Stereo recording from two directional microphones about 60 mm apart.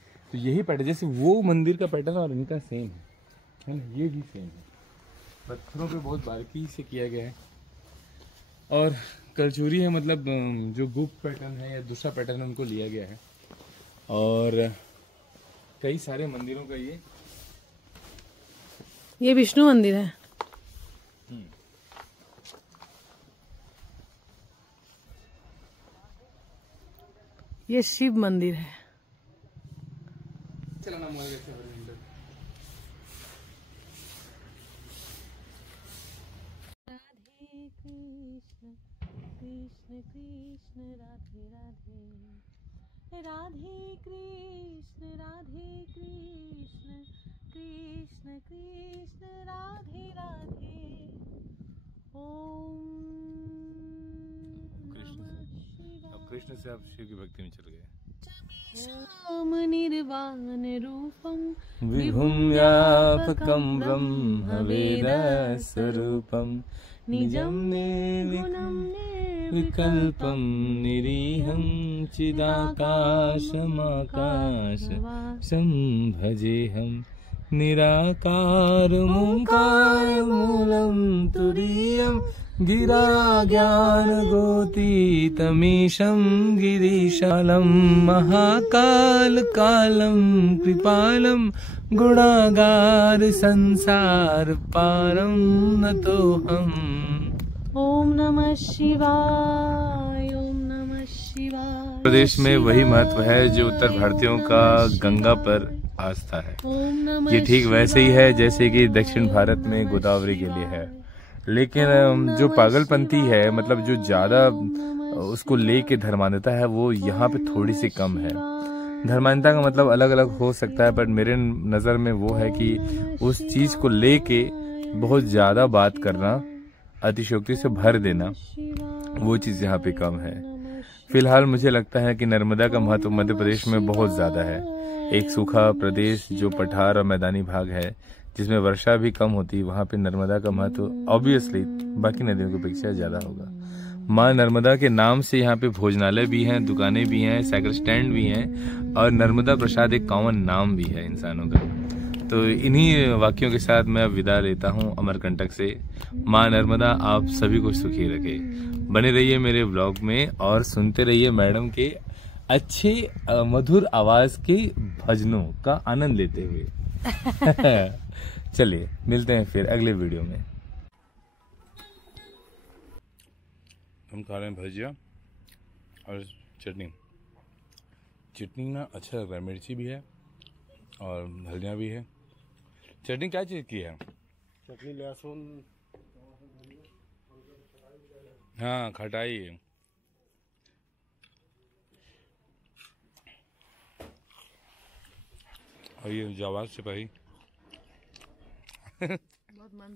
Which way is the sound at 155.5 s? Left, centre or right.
Centre.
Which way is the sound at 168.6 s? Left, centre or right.
Left.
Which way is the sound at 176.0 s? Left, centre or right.
Centre.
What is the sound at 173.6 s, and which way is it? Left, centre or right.
Speech, centre.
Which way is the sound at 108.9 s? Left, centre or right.
Left.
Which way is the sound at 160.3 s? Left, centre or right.
Left.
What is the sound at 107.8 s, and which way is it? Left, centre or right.
Speech, left.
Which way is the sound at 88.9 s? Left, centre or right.
Centre.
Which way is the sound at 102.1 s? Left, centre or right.
Centre.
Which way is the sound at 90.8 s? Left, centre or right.
Right.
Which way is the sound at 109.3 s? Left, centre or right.
Left.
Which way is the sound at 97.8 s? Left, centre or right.
Left.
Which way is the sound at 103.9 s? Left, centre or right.
Left.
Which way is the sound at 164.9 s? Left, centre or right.
Left.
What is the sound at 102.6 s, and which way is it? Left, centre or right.
Speech, left.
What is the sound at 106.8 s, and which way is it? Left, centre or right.
Speech, left.